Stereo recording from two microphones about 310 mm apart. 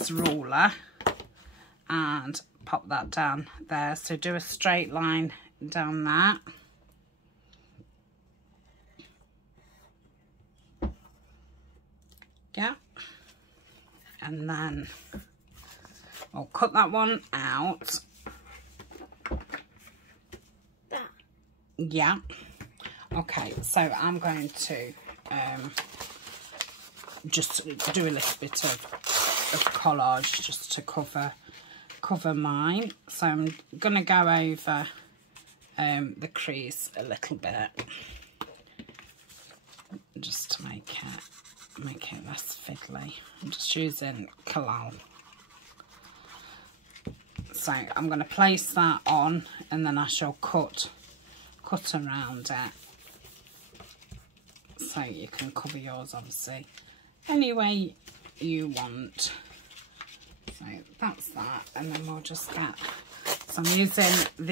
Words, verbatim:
ruler and pop that down there. So do a straight line down that. Yeah. And then I'll cut that one out. That. Yeah. Okay, so I'm going to um, just do a little bit of, of collage just to cover cover mine. So I'm going to go over um, the crease a little bit just to make it make it less fiddly. I'm just using Collall. So I'm going to place that on and then I shall cut cut around it. So you can cover yours obviously any way you want. So that's that, and then we'll just get, so I'm using the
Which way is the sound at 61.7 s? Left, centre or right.
Right.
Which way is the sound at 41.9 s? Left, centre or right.
Centre.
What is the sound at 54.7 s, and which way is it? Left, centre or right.
Speech, centre.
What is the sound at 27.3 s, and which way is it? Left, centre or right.
Speech, centre.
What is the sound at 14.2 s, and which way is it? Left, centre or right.
Speech, centre.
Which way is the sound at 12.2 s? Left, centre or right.
Centre.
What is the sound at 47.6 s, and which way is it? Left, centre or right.
Speech, centre.